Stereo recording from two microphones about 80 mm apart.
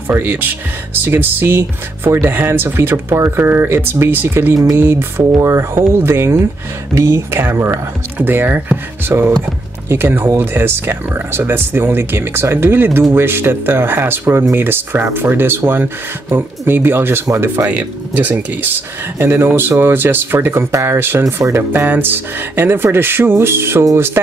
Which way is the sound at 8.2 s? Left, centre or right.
Right.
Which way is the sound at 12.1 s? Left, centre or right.
Right.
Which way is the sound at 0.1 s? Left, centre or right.
Right.